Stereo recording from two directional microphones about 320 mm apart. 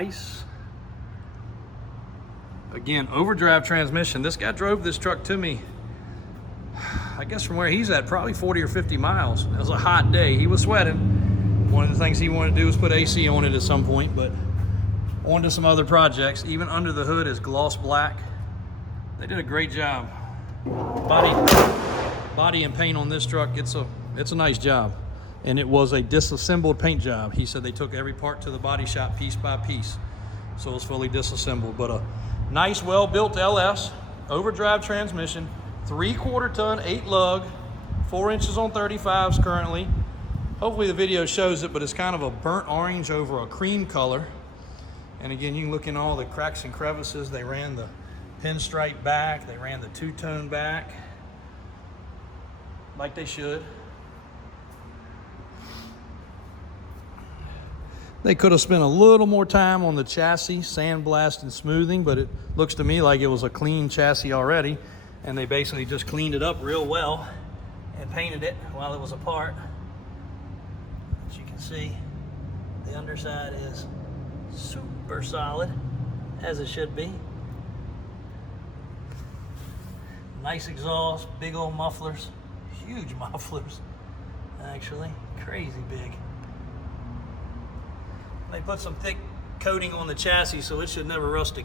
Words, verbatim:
Nice. Again, overdrive transmission. This guy drove this truck to me, I guess from where he's at, probably forty or fifty miles. It was a hot day. He was sweating. One of the things he wanted to do was put A C on it at some point, but on to some other projects. Even under the hood is gloss black. They did a great job. Body, body and paint on this truck, it's a, it's a nice job. And it was a disassembled paint job. He said they took every part to the body shop piece by piece. So it was fully disassembled, but a nice, well-built L S, overdrive transmission, three-quarter ton, eight lug, four inches on thirty-fives currently. Hopefully the video shows it, but it's kind of a burnt orange over a cream color. And again, you can look in all the cracks and crevices. They ran the pinstripe back. They ran the two-tone back, like they should. They could have spent a little more time on the chassis, sandblast and smoothing, but it looks to me like it was a clean chassis already, and they basically just cleaned it up real well and painted it while it was apart. As you can see, the underside is super solid, as it should be. Nice exhaust, big old mufflers, huge mufflers, actually, crazy big. They put some thick coating on the chassis, so it should never rust again.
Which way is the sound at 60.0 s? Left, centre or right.
Centre.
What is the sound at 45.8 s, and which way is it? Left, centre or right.
Speech, centre.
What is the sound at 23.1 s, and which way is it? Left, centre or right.
A man's voice, centre.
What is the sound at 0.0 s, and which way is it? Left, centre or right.
Speech, centre.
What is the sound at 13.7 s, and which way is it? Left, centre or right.
A man's voice, left.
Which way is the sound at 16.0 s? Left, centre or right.
Centre.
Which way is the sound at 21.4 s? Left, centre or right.
Centre.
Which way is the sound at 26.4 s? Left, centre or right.
Centre.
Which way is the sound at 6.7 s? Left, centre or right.
Centre.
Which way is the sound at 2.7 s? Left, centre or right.
Centre.